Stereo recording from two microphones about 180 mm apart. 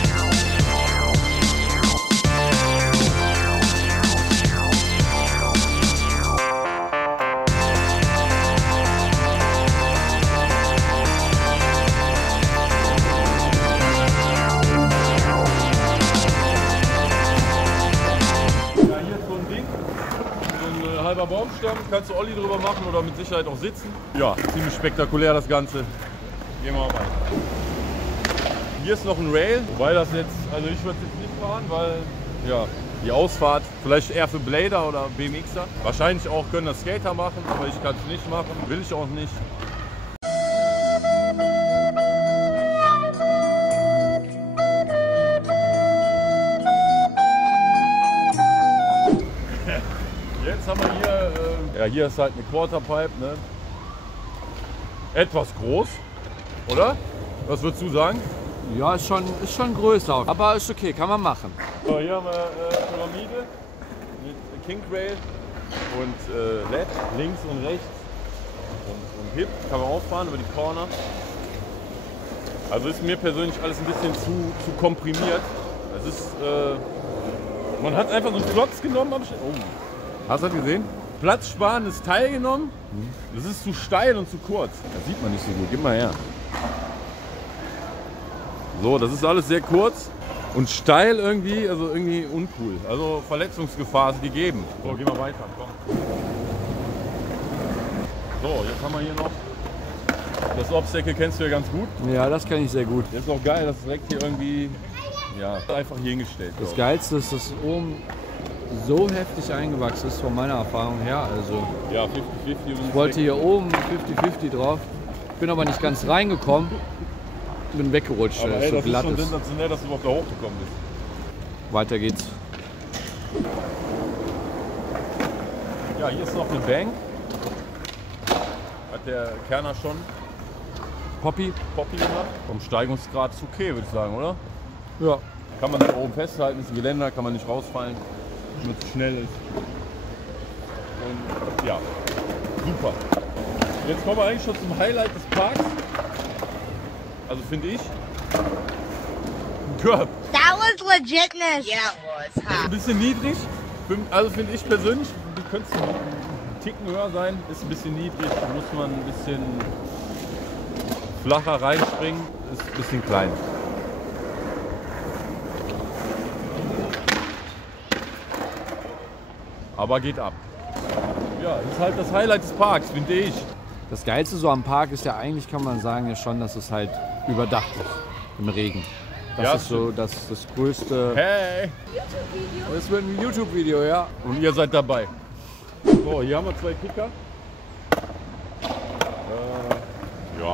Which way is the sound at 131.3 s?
10° left (ahead or behind).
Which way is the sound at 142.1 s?
70° right (ahead or behind).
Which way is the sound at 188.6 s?
35° left (ahead or behind).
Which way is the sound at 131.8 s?
Centre (ahead or behind).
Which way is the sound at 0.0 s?
Centre (ahead or behind).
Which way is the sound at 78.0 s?
5° left (ahead or behind).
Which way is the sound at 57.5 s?
15° left (ahead or behind).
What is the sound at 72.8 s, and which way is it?
Speech, 5° left (ahead or behind).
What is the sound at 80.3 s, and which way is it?
Speech, 15° left (ahead or behind).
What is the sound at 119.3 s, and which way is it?
Speech, 5° left (ahead or behind).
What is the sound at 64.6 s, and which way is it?
Speech, 5° left (ahead or behind).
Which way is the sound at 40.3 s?
Centre (ahead or behind).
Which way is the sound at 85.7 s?
20° left (ahead or behind).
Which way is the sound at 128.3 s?
70° right (ahead or behind).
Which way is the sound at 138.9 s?
60° left (ahead or behind).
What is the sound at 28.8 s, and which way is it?
Speech, 5° right (ahead or behind).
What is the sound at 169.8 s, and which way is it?
Speech, 5° left (ahead or behind).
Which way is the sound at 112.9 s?
5° left (ahead or behind).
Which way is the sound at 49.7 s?
5° left (ahead or behind).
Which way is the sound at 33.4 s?
10° left (ahead or behind).